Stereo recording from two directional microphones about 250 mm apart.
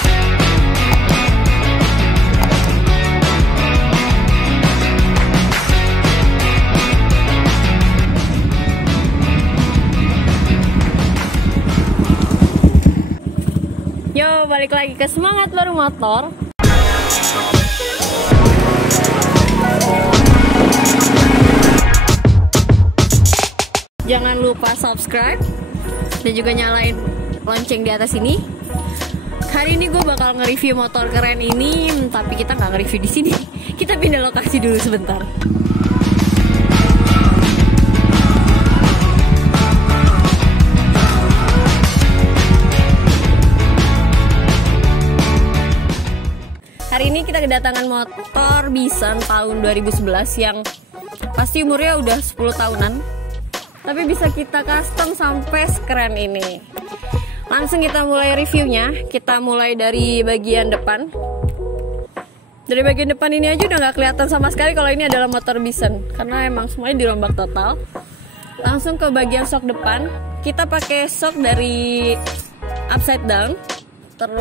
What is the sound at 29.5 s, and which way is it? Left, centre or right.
Speech, right.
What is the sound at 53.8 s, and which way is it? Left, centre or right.
Music, right.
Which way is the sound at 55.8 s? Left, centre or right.
Right.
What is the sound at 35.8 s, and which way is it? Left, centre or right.
Music, centre.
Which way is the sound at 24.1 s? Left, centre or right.
Right.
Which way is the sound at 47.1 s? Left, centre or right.
Right.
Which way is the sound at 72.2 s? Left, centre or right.
Centre.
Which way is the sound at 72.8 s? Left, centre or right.
Right.